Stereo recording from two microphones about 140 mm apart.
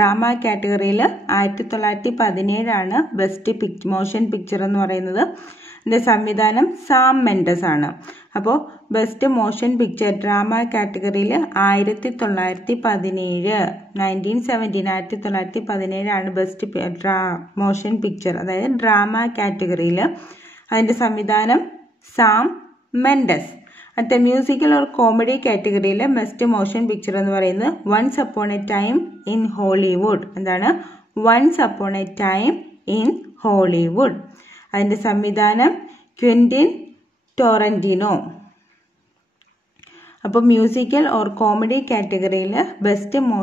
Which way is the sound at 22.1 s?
20° left (ahead or behind).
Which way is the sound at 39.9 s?
20° left (ahead or behind).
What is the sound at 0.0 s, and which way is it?
A woman's voice, 15° left (ahead or behind).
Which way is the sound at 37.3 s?
25° left (ahead or behind).